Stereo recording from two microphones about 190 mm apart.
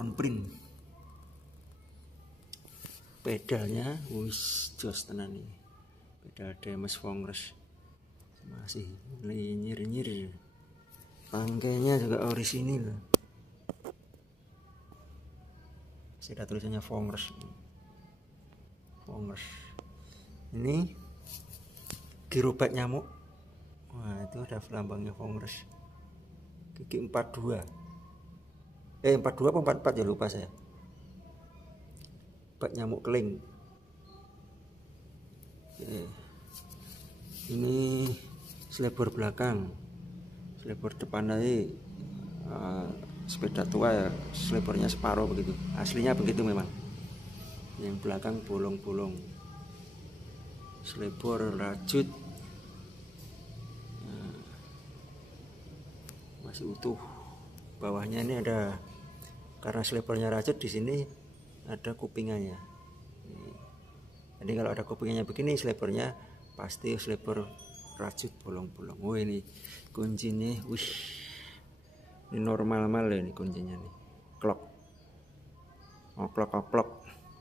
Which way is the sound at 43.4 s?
10° left (ahead or behind).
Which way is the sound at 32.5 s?
15° right (ahead or behind).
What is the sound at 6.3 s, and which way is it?
Speech, 10° left (ahead or behind).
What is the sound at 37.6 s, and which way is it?
Mantra, 20° right (ahead or behind).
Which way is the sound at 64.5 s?
5° right (ahead or behind).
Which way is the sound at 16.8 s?
5° right (ahead or behind).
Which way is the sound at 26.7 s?
10° right (ahead or behind).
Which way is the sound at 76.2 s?
5° left (ahead or behind).